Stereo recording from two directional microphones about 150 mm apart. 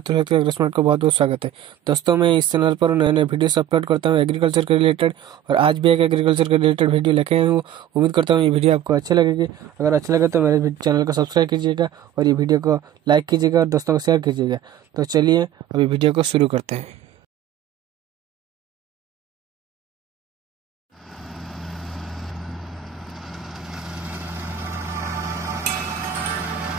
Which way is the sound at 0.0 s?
30° right (ahead or behind).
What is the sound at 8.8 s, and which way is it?
Speech, 25° right (ahead or behind).